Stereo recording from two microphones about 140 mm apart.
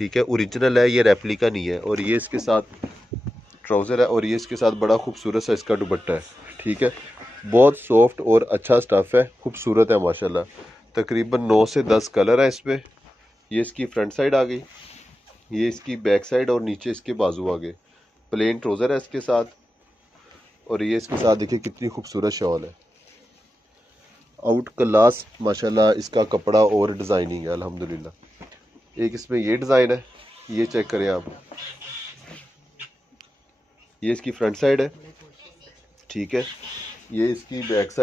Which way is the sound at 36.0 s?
5° left (ahead or behind).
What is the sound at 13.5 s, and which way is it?
A man's voice, 10° left (ahead or behind).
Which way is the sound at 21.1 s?
25° right (ahead or behind).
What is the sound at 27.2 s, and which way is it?
Speech, 35° right (ahead or behind).